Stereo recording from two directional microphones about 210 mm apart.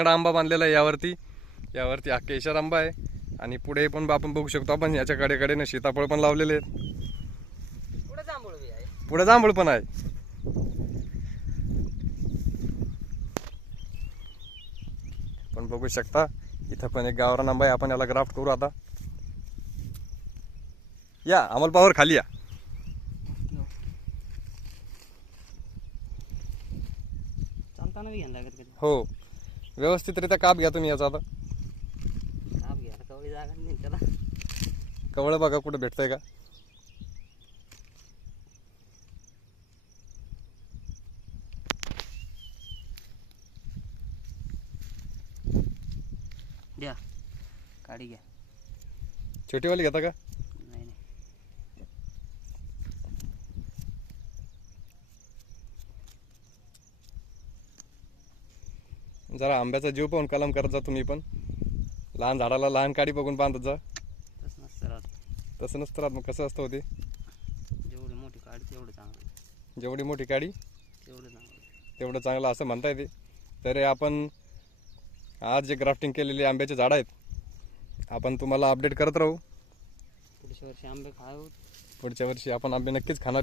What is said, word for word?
आंबा बांधलेला आहे यावरती, यावरती हा केशर आंबा आहे आणि पुढे पण आपण बघू शकतो आपण याच्या कडेकडेने सीताफळ पण लावलेले आहेत, पुढे जांभूळ बी आहे, पुढे जांभूळ पण आहे। पण बघू शकता इथं पण एक गावरान आंबा आहे, आपण याला ग्राफ्ट करू आता। या अमोल पावर खाली या। हो व्यवस्थितरित्या काप घ्या तुम्ही याचा आता, काप घ्या, कवळी जागा नाही त्याला, कवळ बघा कुठे भेटतंय का। द्या काढी घ्या, छोटीवाली घेता का? नाही नाही, जरा आंब्याचा जीव पाहून कलम करत जा तुम्ही पण, लहान झाडाला लहान काडी बघून बांधत जा। तसं नसतं राहत, तसं नसतं राहत, मग कसं असतं होते? जेवढी मोठी काडी तेवढं चांगलं, जेवढी मोठी काडी तेवढं चांगलं, तेवढं चांगलं असं म्हणता येते। तर आपण आज जे ग्राफ्टिंग केलेले आंब्याचे झाड आहेत आपण तुम्हाला अपडेट करत राहू। पुढच्या वर्षी आंबे खाऊ, पुढच्या वर्षी आपण आंबे नक्कीच खाणार।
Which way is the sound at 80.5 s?
45° left (ahead or behind).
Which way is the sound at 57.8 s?
10° right (ahead or behind).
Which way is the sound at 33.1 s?
5° left (ahead or behind).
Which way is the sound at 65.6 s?
30° left (ahead or behind).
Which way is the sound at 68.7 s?
5° right (ahead or behind).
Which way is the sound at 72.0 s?
30° left (ahead or behind).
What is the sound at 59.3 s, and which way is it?
Speech, 30° left (ahead or behind).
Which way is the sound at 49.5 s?
40° left (ahead or behind).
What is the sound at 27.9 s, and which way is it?
Speech, 30° left (ahead or behind).